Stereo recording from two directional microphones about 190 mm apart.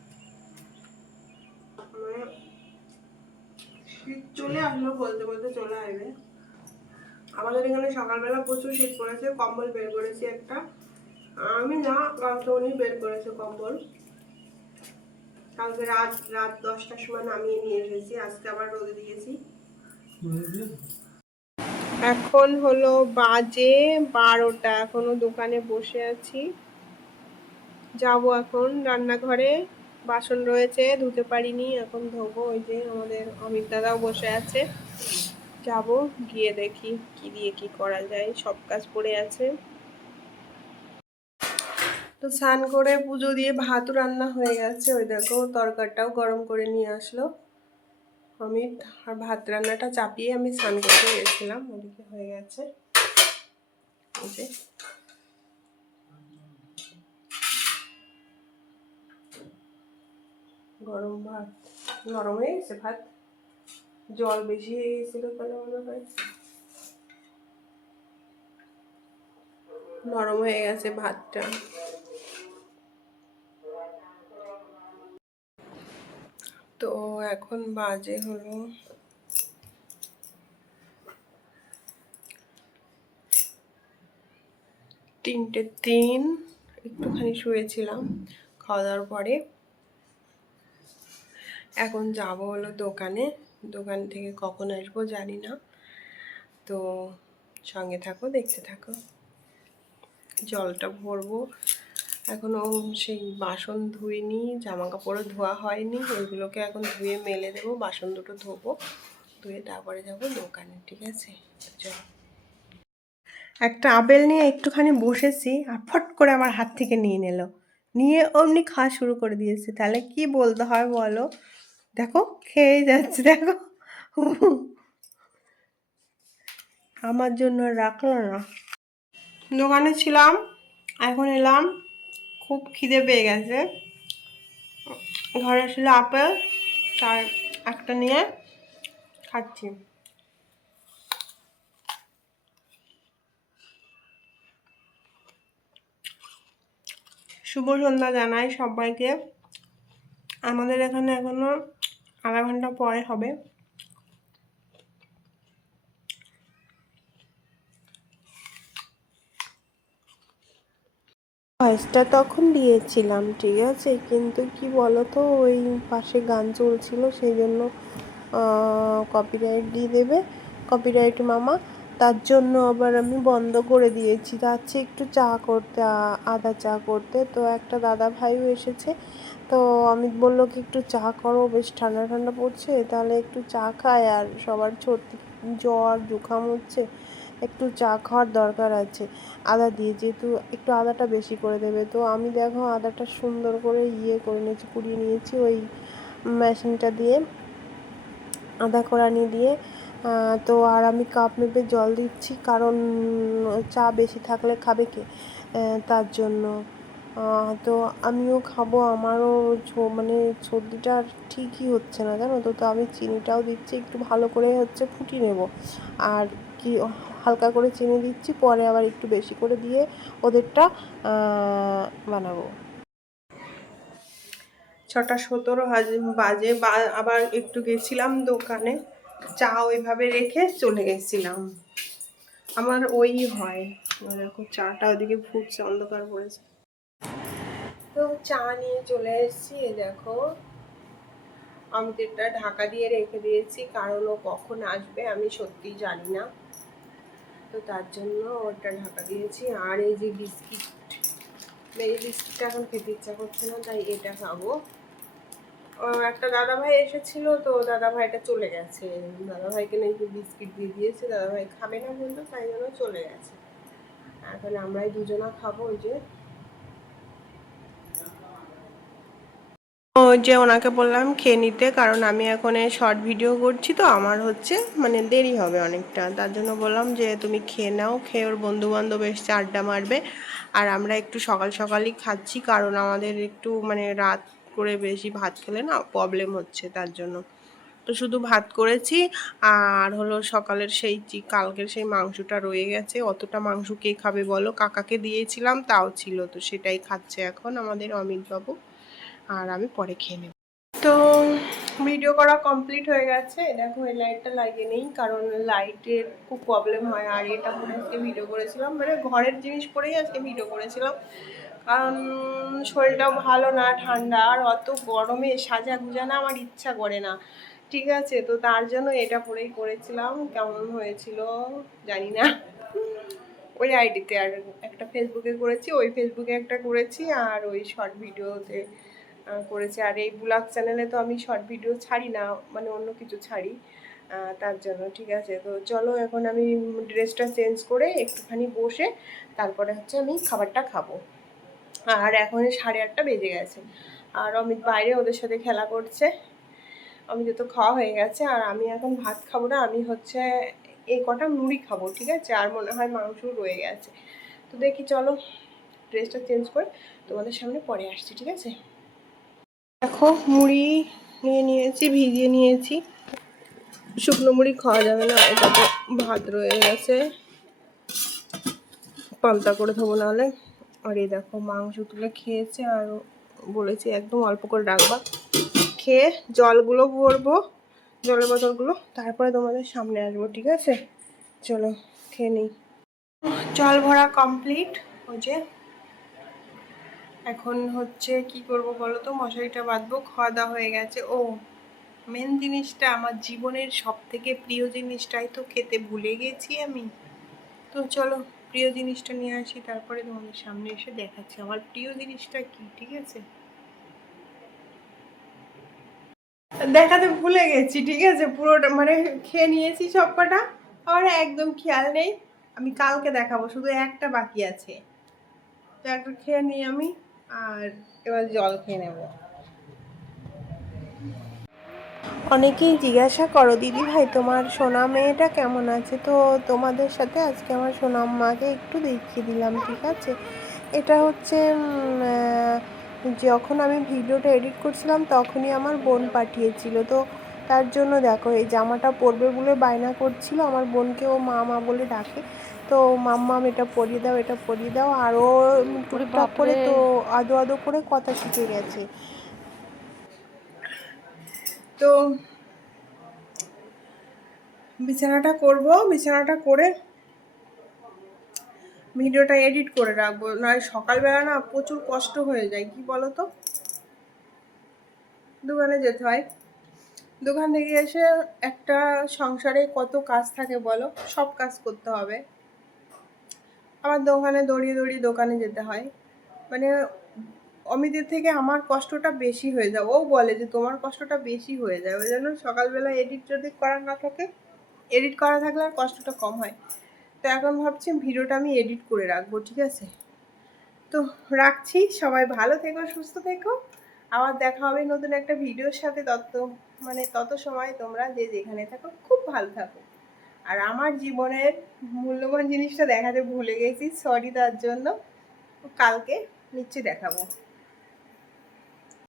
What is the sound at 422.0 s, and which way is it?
A woman's voice, 20° left (ahead or behind).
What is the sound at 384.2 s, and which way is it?
Speech, 10° left (ahead or behind).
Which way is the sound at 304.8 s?
Centre (ahead or behind).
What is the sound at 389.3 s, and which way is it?
Speech, 10° right (ahead or behind).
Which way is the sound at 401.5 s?
5° left (ahead or behind).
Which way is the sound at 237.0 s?
Centre (ahead or behind).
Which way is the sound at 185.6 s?
15° left (ahead or behind).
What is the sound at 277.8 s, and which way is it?
Speech, centre (ahead or behind).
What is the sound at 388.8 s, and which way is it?
Speech, 15° left (ahead or behind).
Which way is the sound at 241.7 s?
5° left (ahead or behind).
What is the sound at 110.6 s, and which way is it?
Speech, 5° right (ahead or behind).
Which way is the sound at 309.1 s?
10° left (ahead or behind).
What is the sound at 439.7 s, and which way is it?
Speech, 15° left (ahead or behind).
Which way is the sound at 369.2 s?
5° left (ahead or behind).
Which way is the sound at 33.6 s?
10° left (ahead or behind).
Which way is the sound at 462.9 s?
5° right (ahead or behind).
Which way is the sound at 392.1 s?
5° right (ahead or behind).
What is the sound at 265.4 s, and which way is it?
Speech, 20° left (ahead or behind).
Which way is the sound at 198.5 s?
20° left (ahead or behind).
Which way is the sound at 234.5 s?
40° left (ahead or behind).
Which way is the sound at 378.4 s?
15° left (ahead or behind).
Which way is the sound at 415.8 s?
5° left (ahead or behind).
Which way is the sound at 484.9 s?
5° right (ahead or behind).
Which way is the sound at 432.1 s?
15° left (ahead or behind).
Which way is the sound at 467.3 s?
5° right (ahead or behind).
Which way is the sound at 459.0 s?
10° right (ahead or behind).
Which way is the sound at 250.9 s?
15° left (ahead or behind).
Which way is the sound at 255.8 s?
10° left (ahead or behind).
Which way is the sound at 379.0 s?
5° right (ahead or behind).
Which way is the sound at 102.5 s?
Centre (ahead or behind).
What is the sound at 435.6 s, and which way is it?
Speech, centre (ahead or behind).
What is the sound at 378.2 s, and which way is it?
Speech, 35° left (ahead or behind).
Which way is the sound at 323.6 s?
Centre (ahead or behind).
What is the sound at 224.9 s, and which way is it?
A woman's voice, centre (ahead or behind).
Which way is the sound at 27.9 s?
10° left (ahead or behind).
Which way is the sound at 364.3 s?
Centre (ahead or behind).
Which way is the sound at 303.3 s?
25° left (ahead or behind).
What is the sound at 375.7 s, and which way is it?
Speech, centre (ahead or behind).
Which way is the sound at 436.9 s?
Centre (ahead or behind).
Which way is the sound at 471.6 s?
10° right (ahead or behind).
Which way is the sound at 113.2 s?
Centre (ahead or behind).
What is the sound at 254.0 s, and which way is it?
A woman's voice, 15° left (ahead or behind).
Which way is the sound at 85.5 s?
Centre (ahead or behind).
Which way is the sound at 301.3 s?
Centre (ahead or behind).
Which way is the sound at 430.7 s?
10° left (ahead or behind).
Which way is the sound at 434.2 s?
15° left (ahead or behind).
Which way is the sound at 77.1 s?
5° right (ahead or behind).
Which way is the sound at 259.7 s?
10° left (ahead or behind).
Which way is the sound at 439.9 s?
Centre (ahead or behind).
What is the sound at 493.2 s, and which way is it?
Speech, 10° left (ahead or behind).